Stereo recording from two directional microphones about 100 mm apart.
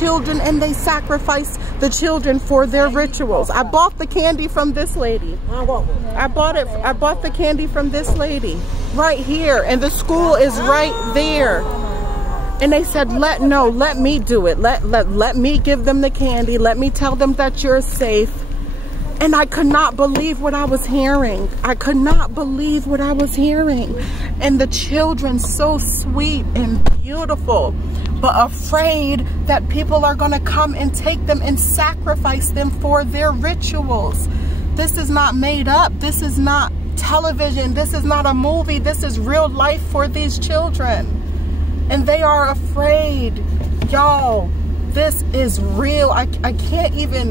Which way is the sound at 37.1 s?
25° right (ahead or behind).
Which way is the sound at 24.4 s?
10° right (ahead or behind).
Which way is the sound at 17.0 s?
15° right (ahead or behind).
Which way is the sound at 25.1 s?
30° right (ahead or behind).